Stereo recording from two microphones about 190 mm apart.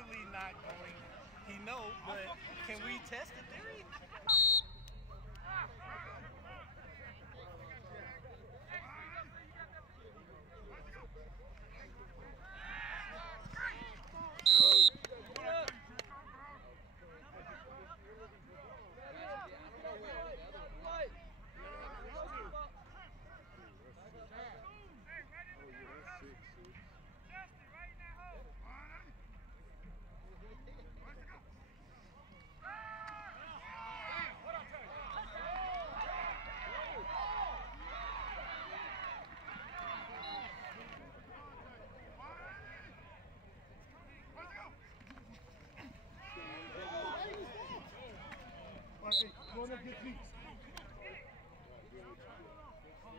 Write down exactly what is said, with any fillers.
not going. He knows, but can we test the theory? Go on, get feet.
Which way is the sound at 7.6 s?
30° right (ahead or behind).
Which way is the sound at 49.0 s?
45° left (ahead or behind).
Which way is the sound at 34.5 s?
35° right (ahead or behind).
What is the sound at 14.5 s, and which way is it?
Basketball bounce, 30° right (ahead or behind).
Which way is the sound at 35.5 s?
35° right (ahead or behind).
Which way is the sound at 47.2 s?
50° left (ahead or behind).